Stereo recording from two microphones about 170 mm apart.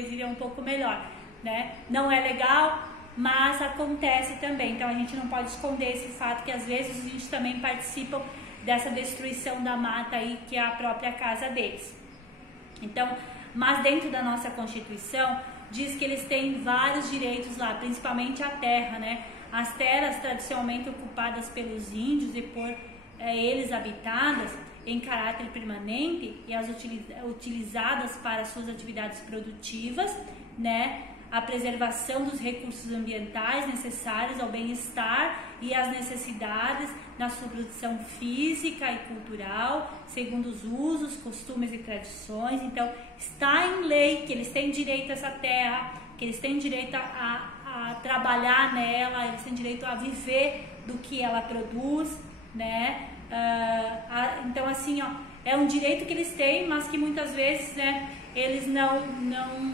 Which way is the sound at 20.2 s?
30° right (ahead or behind).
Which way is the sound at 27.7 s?
30° right (ahead or behind).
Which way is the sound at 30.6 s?
30° right (ahead or behind).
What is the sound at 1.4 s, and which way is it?
A woman's voice, 30° right (ahead or behind).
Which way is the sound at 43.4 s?
35° right (ahead or behind).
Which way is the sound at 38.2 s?
30° right (ahead or behind).